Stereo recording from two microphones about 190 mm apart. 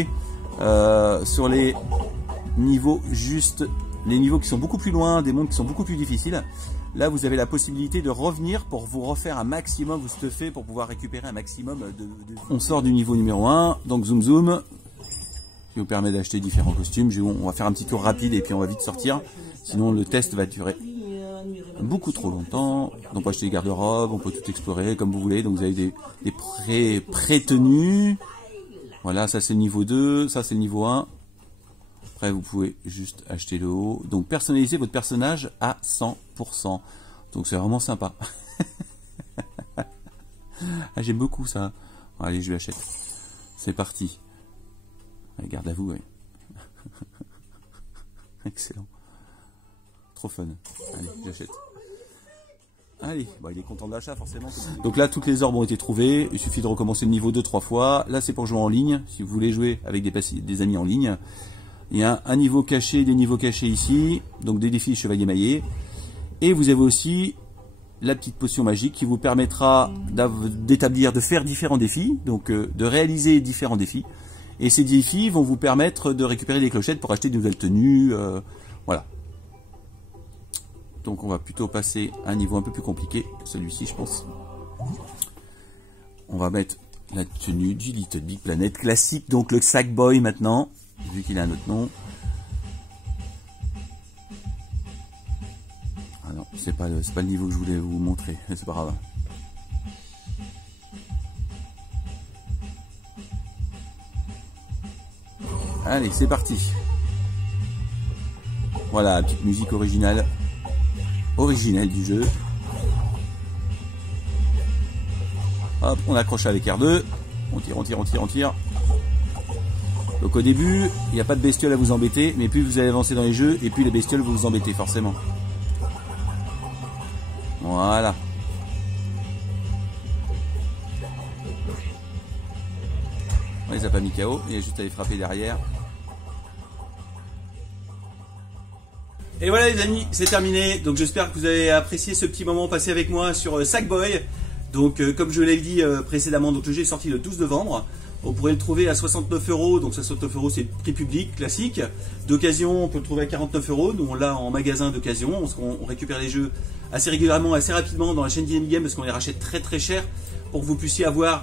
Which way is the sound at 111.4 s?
20° left (ahead or behind).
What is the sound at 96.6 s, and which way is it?
Speech, 20° left (ahead or behind).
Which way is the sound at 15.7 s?
25° left (ahead or behind).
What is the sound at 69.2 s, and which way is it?
Speech, 25° left (ahead or behind).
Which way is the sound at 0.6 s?
20° left (ahead or behind).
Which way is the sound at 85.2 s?
25° left (ahead or behind).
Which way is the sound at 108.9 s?
20° left (ahead or behind).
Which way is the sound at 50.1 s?
20° left (ahead or behind).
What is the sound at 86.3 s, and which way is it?
Speech, 15° left (ahead or behind).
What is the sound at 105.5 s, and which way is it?
Speech, 15° left (ahead or behind).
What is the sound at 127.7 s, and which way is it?
Speech, 20° left (ahead or behind).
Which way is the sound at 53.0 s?
20° left (ahead or behind).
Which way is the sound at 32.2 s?
25° left (ahead or behind).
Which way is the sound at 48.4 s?
20° left (ahead or behind).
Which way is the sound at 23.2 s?
25° left (ahead or behind).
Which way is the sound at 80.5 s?
20° left (ahead or behind).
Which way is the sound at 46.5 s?
25° left (ahead or behind).